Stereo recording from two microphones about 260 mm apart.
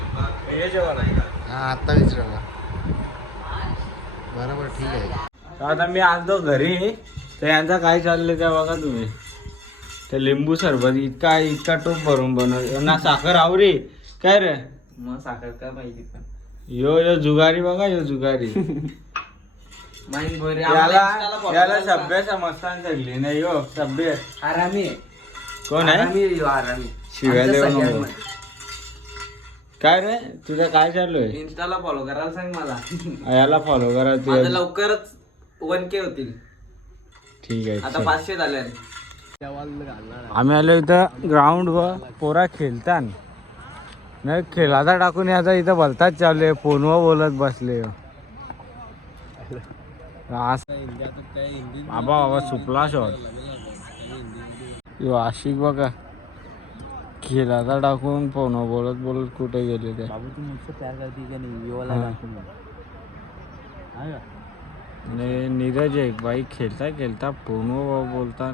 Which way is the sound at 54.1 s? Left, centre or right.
Left.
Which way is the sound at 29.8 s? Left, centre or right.
Right.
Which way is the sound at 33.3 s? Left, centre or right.
Right.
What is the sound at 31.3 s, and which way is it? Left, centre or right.
Speech, centre.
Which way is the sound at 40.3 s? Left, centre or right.
Right.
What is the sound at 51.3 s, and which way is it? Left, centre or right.
Speech, left.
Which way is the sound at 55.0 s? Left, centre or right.
Centre.